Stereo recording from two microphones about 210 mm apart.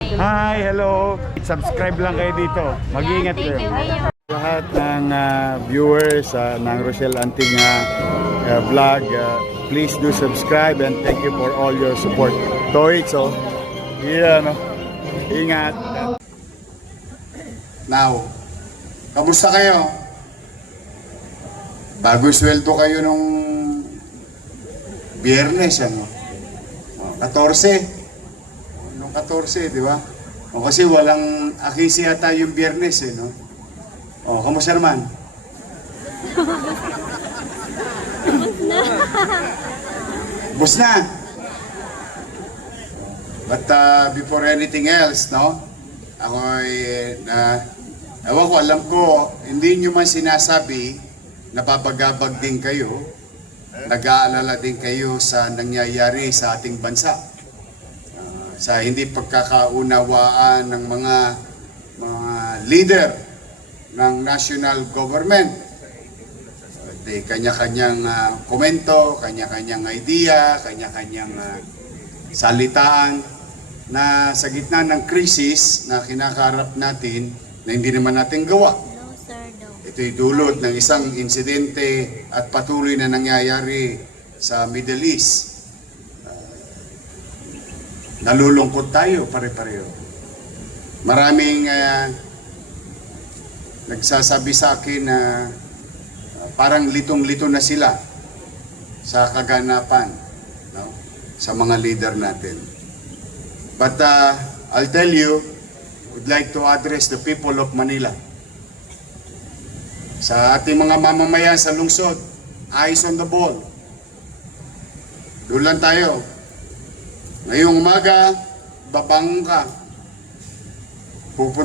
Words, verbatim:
Hi, hello. Subscribe lang kayo dito. Mag-iingat kayo. Lahat ng uh, viewers uh, ng Rochelle Anting uh, vlog, uh, please do subscribe and thank you for all your support. Toy, so, yeah, no? Ingat. Now, kamusta kayo? Bago sweldo kayo nung Biyernes, ano? fourteen. Nung fourteen, di ba? O kasi walang akisi ata yung Biyernes, eh, no? O, kamusta naman? Bus na! But uh, before anything else, no? Ako ay, uh, ewan ko, alam ko, hindi nyo man sinasabi, napapagabag din kayo, nag-aalala din kayo sa nangyayari sa ating bansa. Uh, sa hindi pagkakaunawaan ng mga mga leader ng national government. Uh, kanya-kanyang uh, komento, kanya-kanyang idea, kanya-kanyang uh, salitaan na sa gitna ng krisis na kinakaharap natin na hindi naman natin gawa. Ito'y dulot ng isang insidente at patuloy na nangyayari sa Middle East. Uh, nalulungkot tayo pare-pareho. Maraming uh, nagsasabi sa akin na uh, parang litong-lito na sila sa kaganapan, no? Sa mga leader natin. But uh, I'll tell you, would like to address the people of Manila. Sa ating mga mamamayan sa lungsod, eyes on the ball. Doon lang tayo. Ngayong umaga, babang ka. Pupunta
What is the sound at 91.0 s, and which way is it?
A man's voice, 50° right (ahead or behind).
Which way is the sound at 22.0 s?
50° right (ahead or behind).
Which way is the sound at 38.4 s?
25° left (ahead or behind).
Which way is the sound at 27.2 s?
50° right (ahead or behind).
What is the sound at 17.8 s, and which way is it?
A man's voice, 50° right (ahead or behind).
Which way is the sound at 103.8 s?
50° right (ahead or behind).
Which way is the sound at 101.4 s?
50° right (ahead or behind).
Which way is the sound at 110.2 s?
50° right (ahead or behind).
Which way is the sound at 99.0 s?
50° right (ahead or behind).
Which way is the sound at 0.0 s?
Centre (ahead or behind).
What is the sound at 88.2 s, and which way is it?
A man's voice, 50° right (ahead or behind).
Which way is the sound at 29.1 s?
50° right (ahead or behind).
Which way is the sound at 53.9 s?
50° right (ahead or behind).